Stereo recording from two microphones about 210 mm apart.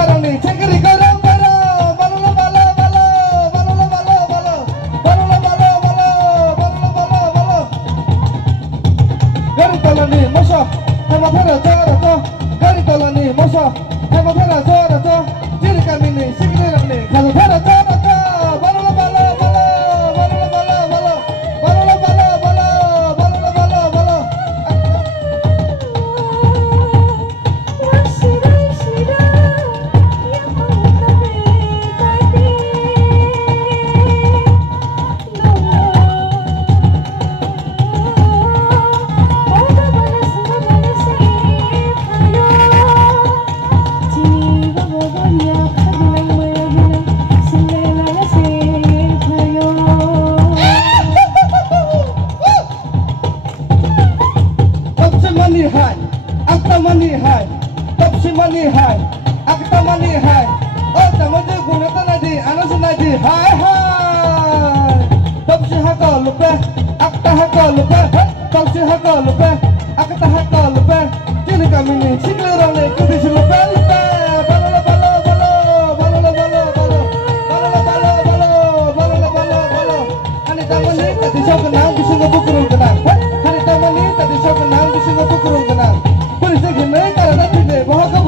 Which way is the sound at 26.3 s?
45° left (ahead or behind).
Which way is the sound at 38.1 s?
45° left (ahead or behind).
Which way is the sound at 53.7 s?
50° left (ahead or behind).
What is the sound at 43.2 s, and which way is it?
Music, 50° left (ahead or behind).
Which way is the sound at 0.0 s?
50° left (ahead or behind).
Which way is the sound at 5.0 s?
50° left (ahead or behind).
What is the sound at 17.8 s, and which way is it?
Music, 50° left (ahead or behind).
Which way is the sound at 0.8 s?
35° left (ahead or behind).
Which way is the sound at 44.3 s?
55° left (ahead or behind).